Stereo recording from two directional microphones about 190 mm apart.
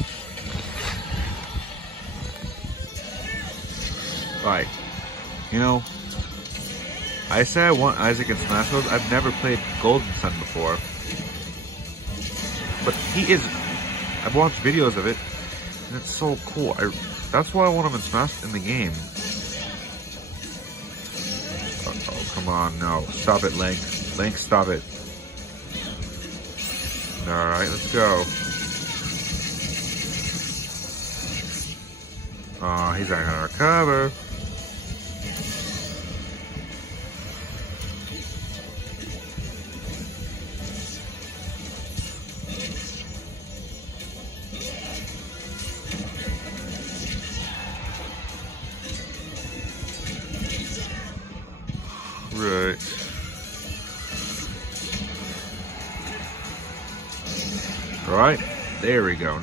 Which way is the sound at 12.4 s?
15° left (ahead or behind).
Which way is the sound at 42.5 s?
15° left (ahead or behind).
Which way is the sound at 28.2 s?
15° left (ahead or behind).